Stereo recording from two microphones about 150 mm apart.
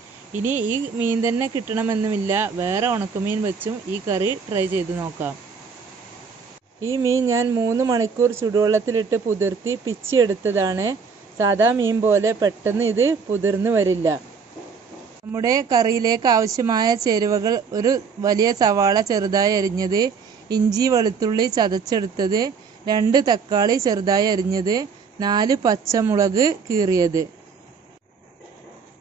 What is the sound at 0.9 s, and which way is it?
Speech, 15° right (ahead or behind).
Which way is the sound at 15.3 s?
20° right (ahead or behind).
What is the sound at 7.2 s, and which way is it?
Speech, 20° right (ahead or behind).